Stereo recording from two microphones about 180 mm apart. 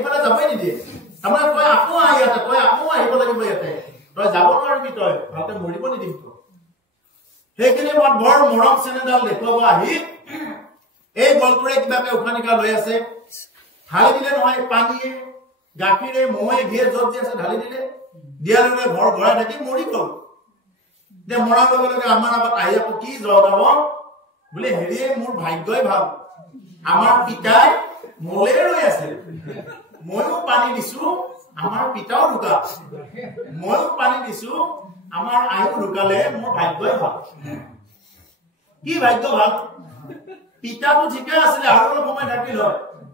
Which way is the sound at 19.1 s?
Centre (ahead or behind).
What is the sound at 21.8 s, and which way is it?
Speech, centre (ahead or behind).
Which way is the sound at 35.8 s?
Centre (ahead or behind).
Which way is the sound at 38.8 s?
Centre (ahead or behind).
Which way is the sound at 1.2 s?
Centre (ahead or behind).